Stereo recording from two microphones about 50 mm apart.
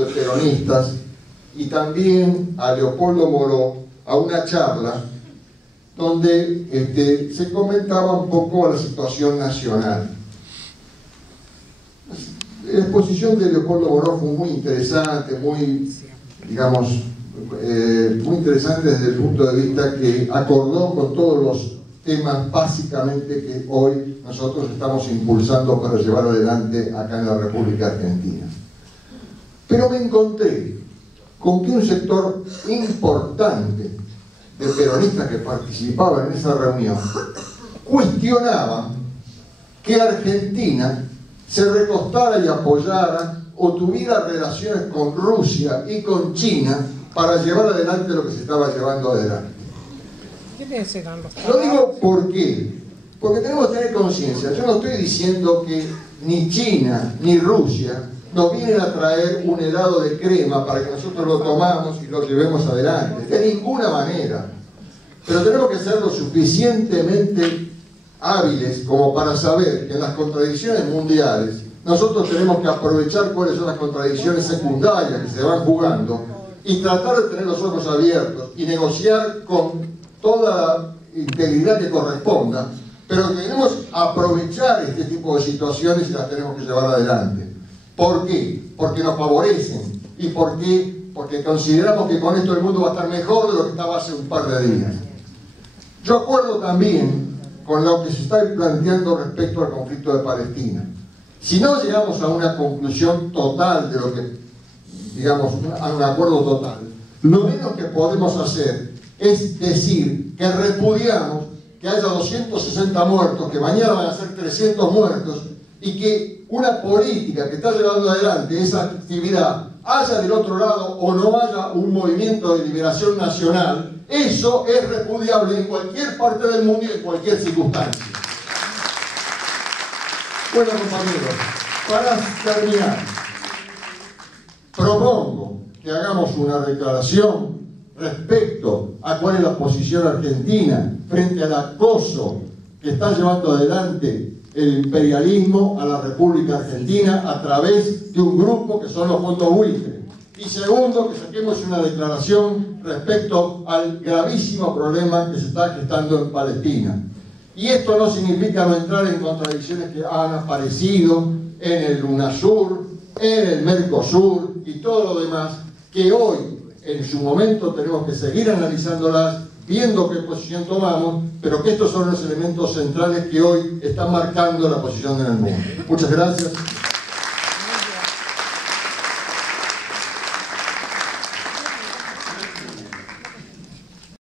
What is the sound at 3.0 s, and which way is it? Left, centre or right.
Speech, left.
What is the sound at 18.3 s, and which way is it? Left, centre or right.
A man's voice, left.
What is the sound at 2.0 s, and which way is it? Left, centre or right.
Speech, left.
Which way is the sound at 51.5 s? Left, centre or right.
Left.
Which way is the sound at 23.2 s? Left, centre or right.
Left.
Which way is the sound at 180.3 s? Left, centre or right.
Centre.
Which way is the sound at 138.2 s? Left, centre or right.
Left.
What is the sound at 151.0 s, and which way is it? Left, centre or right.
Speech, left.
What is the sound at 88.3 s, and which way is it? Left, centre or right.
A man's voice, left.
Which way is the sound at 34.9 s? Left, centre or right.
Left.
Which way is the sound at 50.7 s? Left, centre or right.
Right.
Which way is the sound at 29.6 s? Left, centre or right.
Left.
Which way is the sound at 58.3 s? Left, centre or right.
Left.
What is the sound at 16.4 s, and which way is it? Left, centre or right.
A man's voice, right.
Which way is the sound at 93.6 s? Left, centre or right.
Centre.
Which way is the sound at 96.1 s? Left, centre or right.
Left.